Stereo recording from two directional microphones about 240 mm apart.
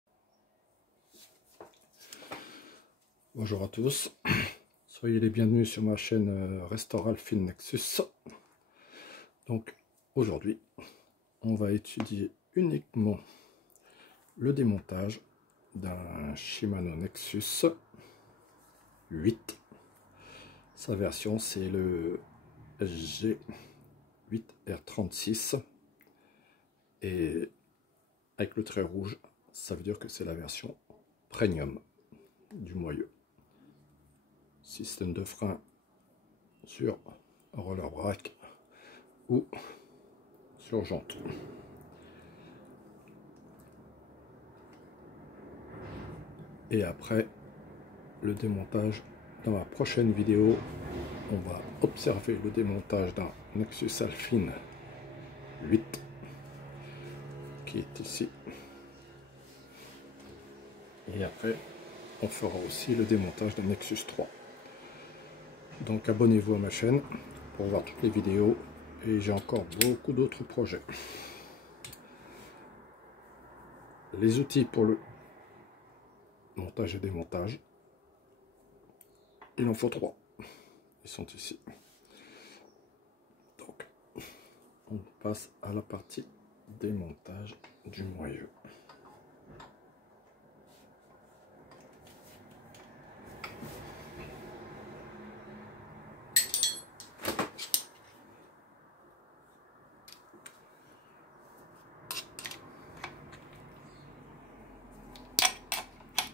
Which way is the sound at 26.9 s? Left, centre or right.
Left.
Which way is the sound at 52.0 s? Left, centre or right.
Left.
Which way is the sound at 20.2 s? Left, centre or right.
Left.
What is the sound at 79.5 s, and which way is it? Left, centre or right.
Speech, left.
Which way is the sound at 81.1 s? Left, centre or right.
Left.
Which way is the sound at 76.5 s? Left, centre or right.
Left.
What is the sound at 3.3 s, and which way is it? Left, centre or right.
Speech, left.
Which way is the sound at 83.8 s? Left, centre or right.
Left.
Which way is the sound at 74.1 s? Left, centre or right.
Left.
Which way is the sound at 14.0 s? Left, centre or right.
Left.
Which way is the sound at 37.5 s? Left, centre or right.
Left.